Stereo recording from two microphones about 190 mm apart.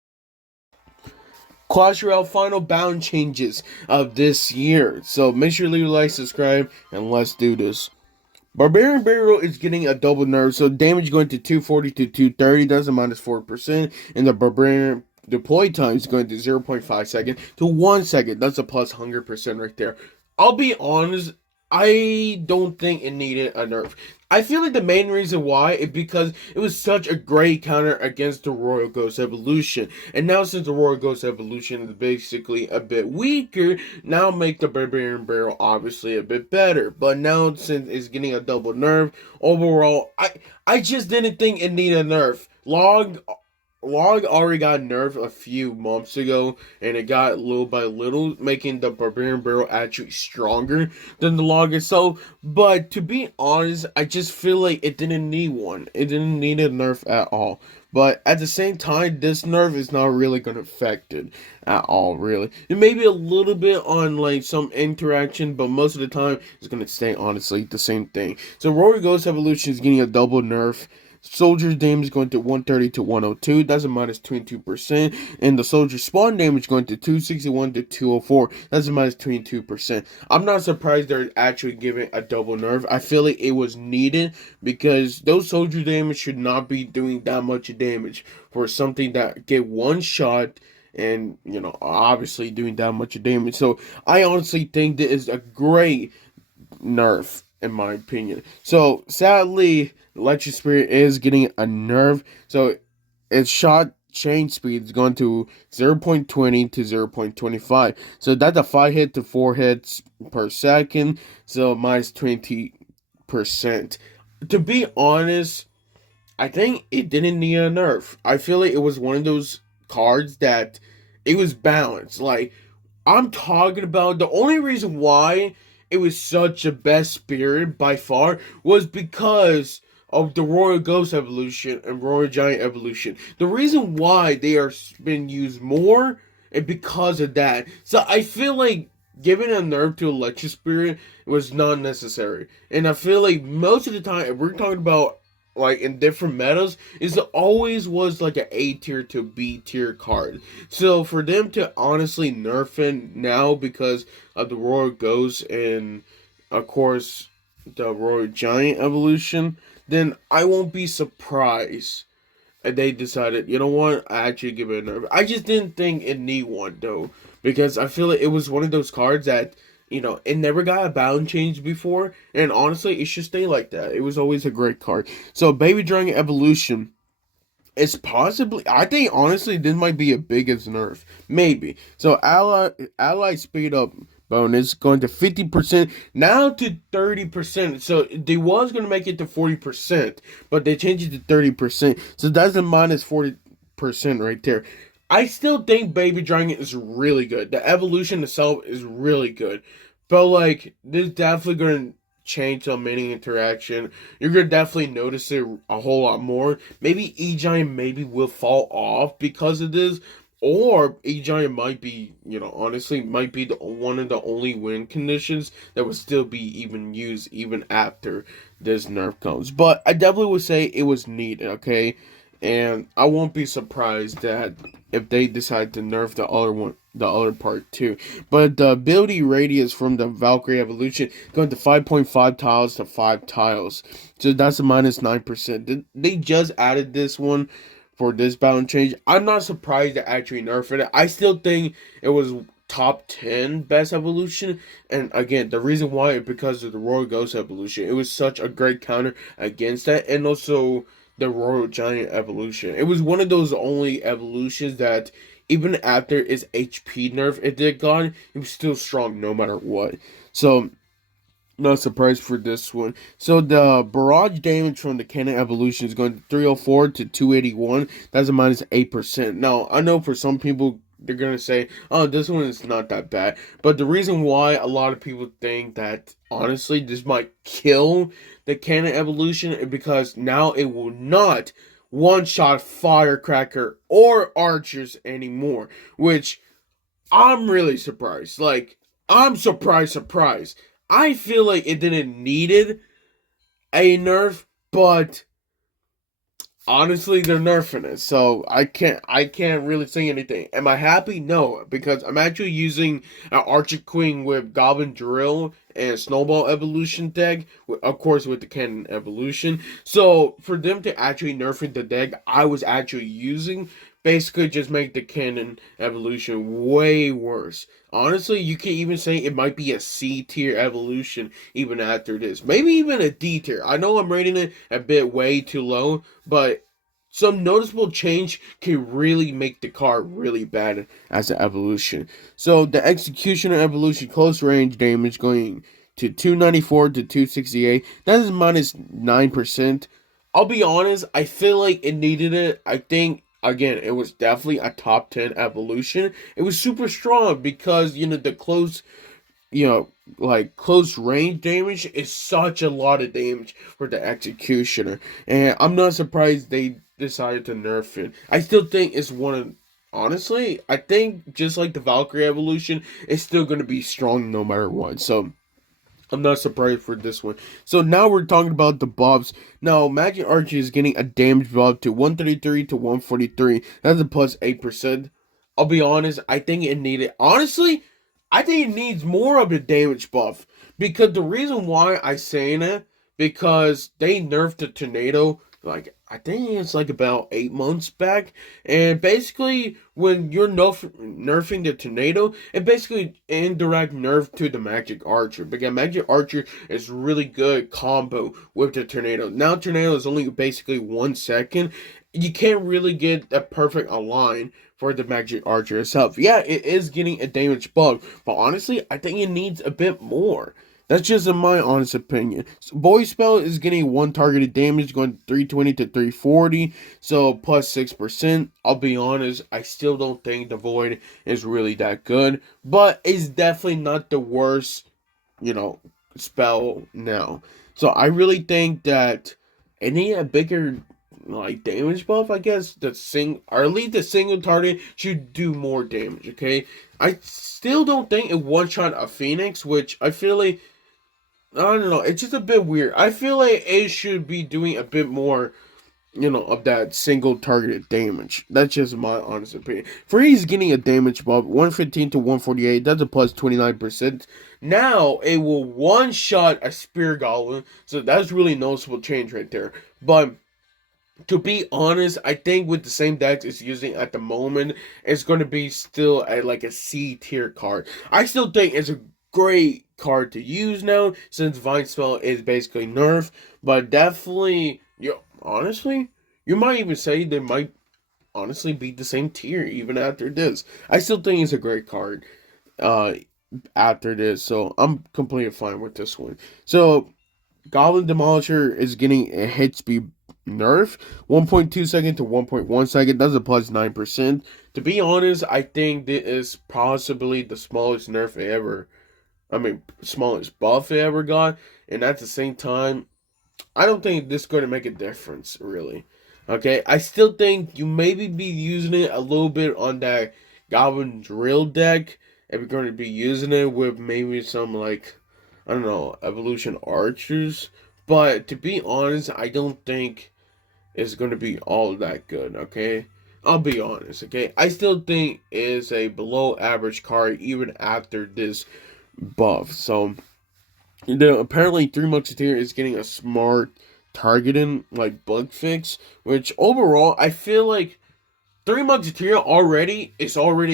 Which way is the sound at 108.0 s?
25° right (ahead or behind).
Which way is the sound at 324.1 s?
40° right (ahead or behind).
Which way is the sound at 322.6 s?
40° right (ahead or behind).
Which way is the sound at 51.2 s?
25° right (ahead or behind).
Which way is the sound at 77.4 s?
45° right (ahead or behind).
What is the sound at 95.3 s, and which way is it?
Speech, 50° right (ahead or behind).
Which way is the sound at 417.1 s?
50° right (ahead or behind).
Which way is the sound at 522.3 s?
60° right (ahead or behind).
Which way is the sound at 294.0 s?
40° right (ahead or behind).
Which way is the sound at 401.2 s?
50° right (ahead or behind).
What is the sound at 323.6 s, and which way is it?
Speech, 55° right (ahead or behind).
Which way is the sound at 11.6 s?
45° right (ahead or behind).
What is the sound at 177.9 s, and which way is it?
Speech, 40° right (ahead or behind).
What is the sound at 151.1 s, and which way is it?
Speech, 40° right (ahead or behind).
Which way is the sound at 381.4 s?
35° right (ahead or behind).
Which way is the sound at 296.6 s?
45° right (ahead or behind).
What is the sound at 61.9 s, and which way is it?
Speech, 45° right (ahead or behind).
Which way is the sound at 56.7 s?
40° right (ahead or behind).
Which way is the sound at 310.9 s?
55° right (ahead or behind).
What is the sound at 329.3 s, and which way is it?
Speech, 45° right (ahead or behind).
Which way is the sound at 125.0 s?
35° right (ahead or behind).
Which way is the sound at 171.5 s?
55° right (ahead or behind).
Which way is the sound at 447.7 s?
35° right (ahead or behind).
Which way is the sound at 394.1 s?
55° right (ahead or behind).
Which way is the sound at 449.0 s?
50° right (ahead or behind).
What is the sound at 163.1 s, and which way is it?
Speech, 45° right (ahead or behind).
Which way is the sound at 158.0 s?
55° right (ahead or behind).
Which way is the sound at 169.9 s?
40° right (ahead or behind).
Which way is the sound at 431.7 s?
35° right (ahead or behind).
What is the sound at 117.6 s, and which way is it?
Speech, 40° right (ahead or behind).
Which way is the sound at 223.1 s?
35° right (ahead or behind).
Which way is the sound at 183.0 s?
45° right (ahead or behind).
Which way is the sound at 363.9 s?
45° right (ahead or behind).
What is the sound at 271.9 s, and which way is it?
Speech, 40° right (ahead or behind).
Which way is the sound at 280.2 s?
35° right (ahead or behind).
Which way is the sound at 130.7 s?
55° right (ahead or behind).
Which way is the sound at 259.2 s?
50° right (ahead or behind).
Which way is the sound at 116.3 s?
40° right (ahead or behind).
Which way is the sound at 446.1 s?
55° right (ahead or behind).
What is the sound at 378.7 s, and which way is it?
Speech, 40° right (ahead or behind).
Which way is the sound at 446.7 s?
55° right (ahead or behind).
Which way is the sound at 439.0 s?
55° right (ahead or behind).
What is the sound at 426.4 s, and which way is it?
Speech, 55° right (ahead or behind).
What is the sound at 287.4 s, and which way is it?
Speech, 50° right (ahead or behind).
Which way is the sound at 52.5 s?
50° right (ahead or behind).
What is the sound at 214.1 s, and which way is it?
Speech, 55° right (ahead or behind).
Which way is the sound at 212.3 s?
50° right (ahead or behind).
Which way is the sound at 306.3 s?
55° right (ahead or behind).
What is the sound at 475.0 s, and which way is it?
Speech, 40° right (ahead or behind).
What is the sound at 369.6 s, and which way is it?
Speech, 50° right (ahead or behind).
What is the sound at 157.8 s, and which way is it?
Speech, 40° right (ahead or behind).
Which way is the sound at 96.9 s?
35° right (ahead or behind).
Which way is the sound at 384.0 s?
40° right (ahead or behind).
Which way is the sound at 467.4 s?
55° right (ahead or behind).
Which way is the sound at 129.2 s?
60° right (ahead or behind).